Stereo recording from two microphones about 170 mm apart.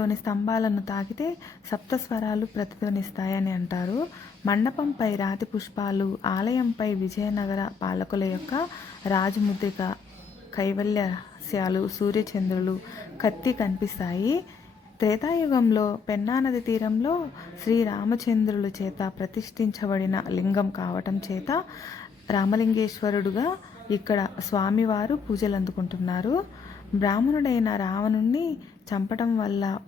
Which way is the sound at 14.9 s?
20° left (ahead or behind).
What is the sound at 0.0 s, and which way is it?
Speech, 20° left (ahead or behind).